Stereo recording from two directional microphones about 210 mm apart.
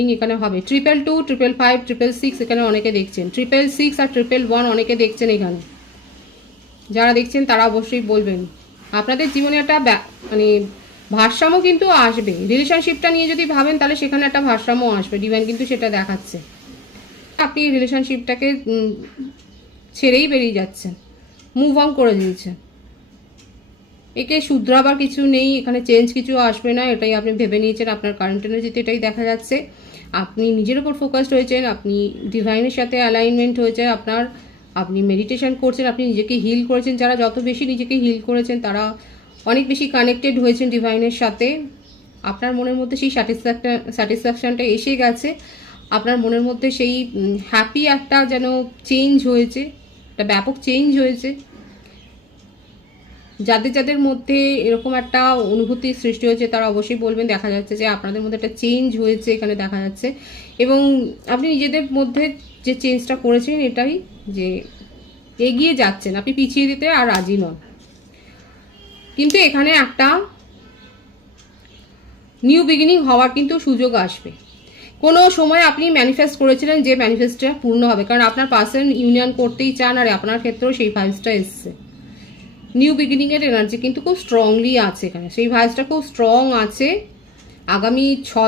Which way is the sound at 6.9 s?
50° left (ahead or behind).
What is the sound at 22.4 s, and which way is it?
A woman's voice, 45° left (ahead or behind).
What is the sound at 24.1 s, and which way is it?
A woman's voice, 50° left (ahead or behind).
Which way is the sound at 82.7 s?
50° left (ahead or behind).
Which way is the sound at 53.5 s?
50° left (ahead or behind).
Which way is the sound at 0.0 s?
50° left (ahead or behind).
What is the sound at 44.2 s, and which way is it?
Speech, 50° left (ahead or behind).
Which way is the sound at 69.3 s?
50° left (ahead or behind).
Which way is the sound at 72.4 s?
50° left (ahead or behind).